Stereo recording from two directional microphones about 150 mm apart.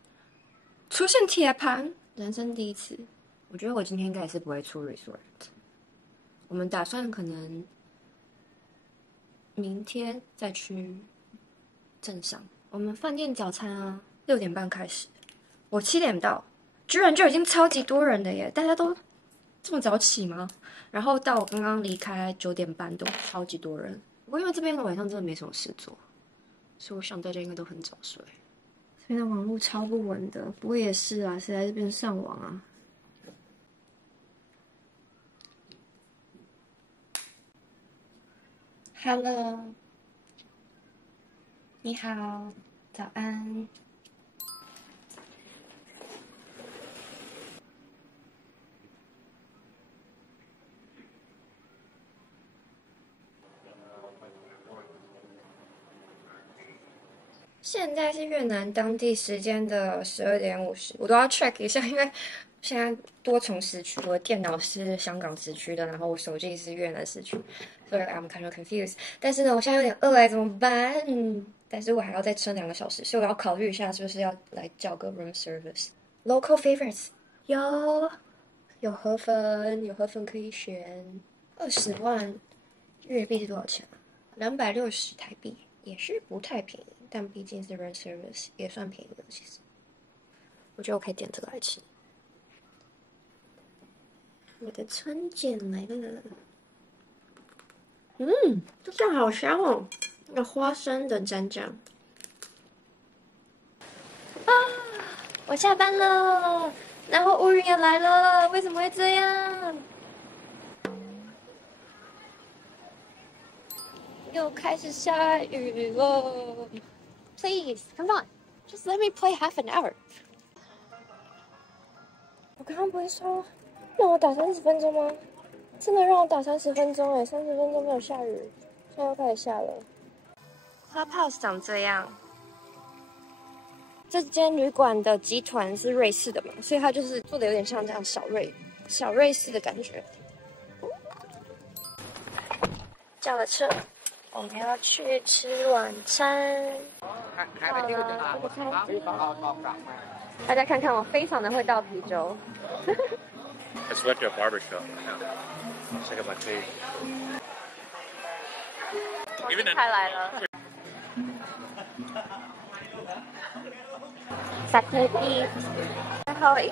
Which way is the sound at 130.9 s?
15° right (ahead or behind).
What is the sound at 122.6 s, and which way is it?
A woman's voice, 10° right (ahead or behind).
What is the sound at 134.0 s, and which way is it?
A woman's voice, 15° right (ahead or behind).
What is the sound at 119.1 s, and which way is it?
Speech, centre (ahead or behind).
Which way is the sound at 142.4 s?
10° left (ahead or behind).